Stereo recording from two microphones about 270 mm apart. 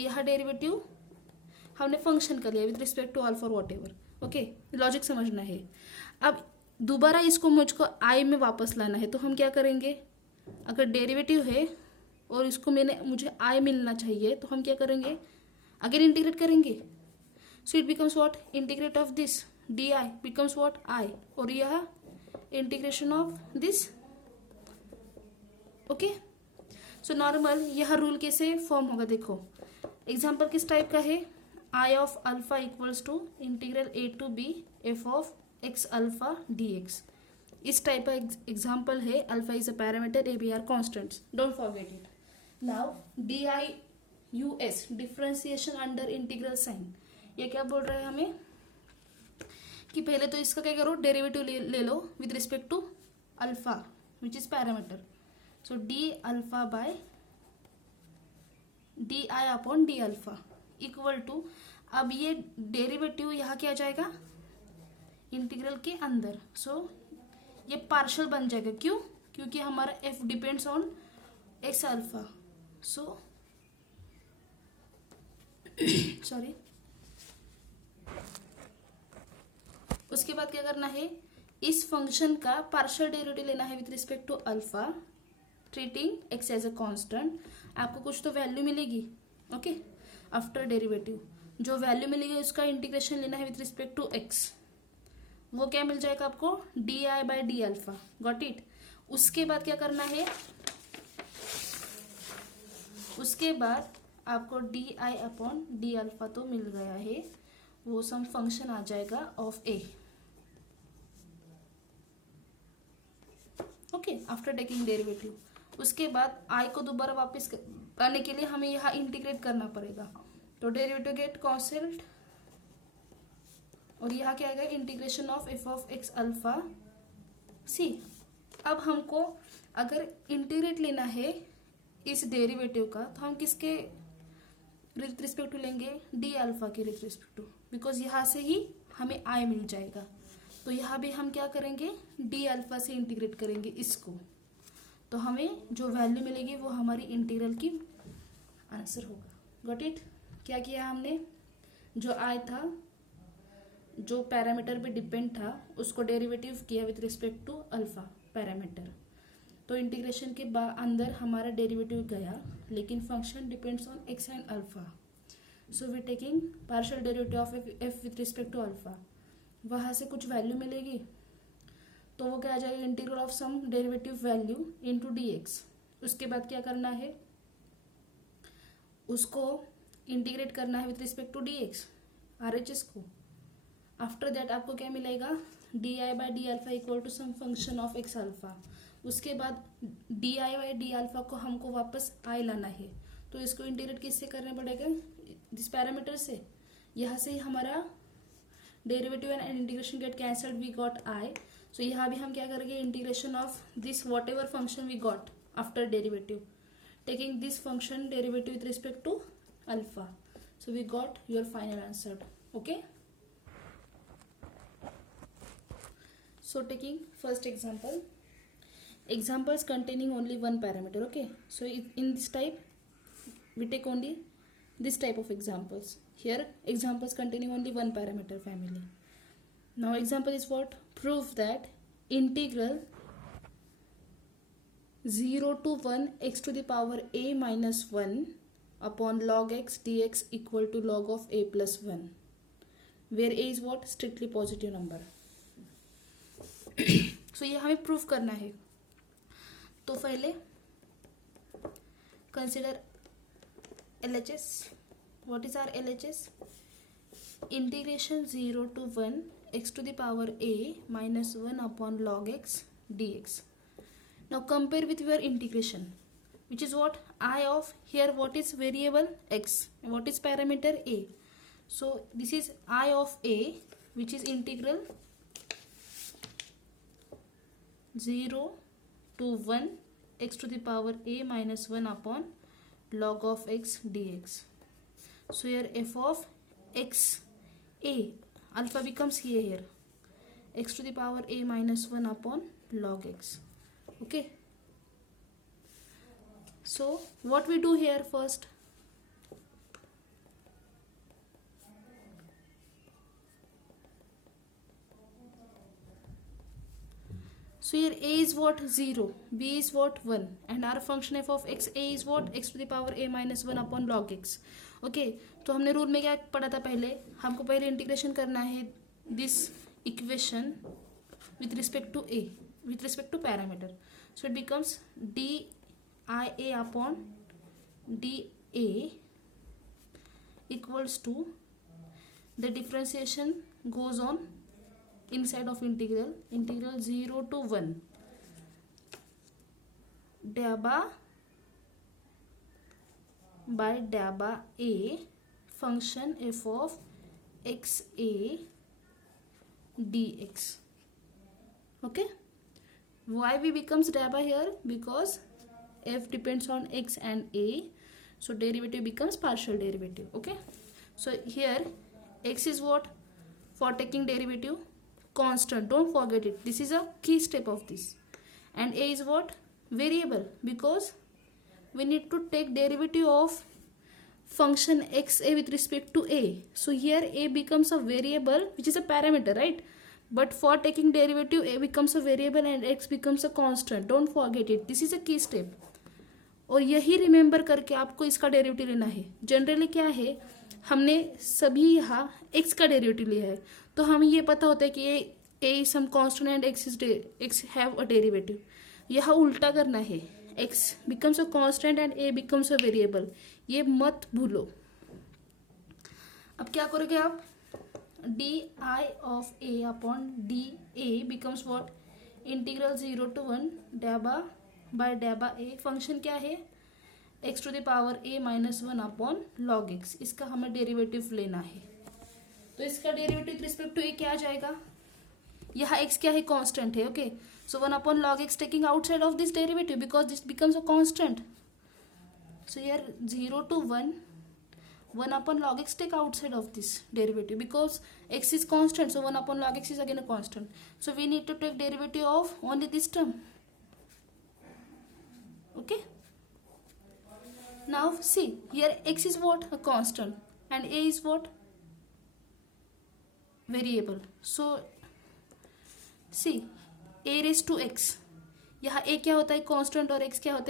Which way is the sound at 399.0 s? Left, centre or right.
Left.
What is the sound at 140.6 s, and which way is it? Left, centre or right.
A woman's voice, left.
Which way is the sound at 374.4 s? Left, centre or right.
Left.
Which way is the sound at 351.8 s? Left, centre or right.
Left.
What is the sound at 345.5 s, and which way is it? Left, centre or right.
Speech, left.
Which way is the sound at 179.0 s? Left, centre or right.
Left.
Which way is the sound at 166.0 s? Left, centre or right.
Left.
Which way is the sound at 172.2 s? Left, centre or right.
Left.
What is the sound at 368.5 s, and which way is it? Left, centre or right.
A woman's voice, left.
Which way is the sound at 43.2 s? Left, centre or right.
Left.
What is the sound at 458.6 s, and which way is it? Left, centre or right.
A woman's voice, left.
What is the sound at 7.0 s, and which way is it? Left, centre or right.
A woman's voice, left.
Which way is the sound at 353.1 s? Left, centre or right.
Left.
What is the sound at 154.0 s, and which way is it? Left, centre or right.
A woman's voice, left.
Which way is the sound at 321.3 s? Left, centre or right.
Left.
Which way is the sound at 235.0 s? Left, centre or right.
Centre.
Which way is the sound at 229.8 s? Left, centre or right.
Left.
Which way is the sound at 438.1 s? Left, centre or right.
Left.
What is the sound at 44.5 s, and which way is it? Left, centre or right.
A woman's voice, left.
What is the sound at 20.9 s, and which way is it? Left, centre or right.
A woman's voice, left.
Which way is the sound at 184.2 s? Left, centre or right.
Left.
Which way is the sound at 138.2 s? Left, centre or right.
Left.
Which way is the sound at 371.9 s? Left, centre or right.
Left.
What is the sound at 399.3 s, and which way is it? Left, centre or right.
A woman's voice, left.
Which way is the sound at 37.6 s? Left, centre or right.
Left.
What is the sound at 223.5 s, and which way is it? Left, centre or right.
A woman's voice, left.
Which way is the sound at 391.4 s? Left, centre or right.
Left.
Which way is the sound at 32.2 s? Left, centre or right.
Left.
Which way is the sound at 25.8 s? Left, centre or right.
Left.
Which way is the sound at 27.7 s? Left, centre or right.
Left.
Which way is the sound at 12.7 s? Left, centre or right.
Left.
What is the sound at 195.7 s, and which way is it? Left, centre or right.
A woman's voice, left.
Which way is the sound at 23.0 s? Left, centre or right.
Left.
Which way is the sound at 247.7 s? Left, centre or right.
Left.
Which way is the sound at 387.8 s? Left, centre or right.
Left.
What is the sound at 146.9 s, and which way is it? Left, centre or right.
A woman's voice, left.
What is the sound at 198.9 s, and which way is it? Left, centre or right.
A woman's voice, left.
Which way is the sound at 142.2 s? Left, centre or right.
Left.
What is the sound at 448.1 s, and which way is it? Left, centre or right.
A woman's voice, left.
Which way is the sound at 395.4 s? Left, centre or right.
Left.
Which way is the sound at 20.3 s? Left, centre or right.
Left.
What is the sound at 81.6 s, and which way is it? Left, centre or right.
A woman's voice, left.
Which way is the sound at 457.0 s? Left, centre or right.
Left.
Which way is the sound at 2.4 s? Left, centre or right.
Left.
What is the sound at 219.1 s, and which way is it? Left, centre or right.
A woman's voice, left.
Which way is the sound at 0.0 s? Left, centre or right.
Left.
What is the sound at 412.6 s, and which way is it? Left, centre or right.
A woman's voice, left.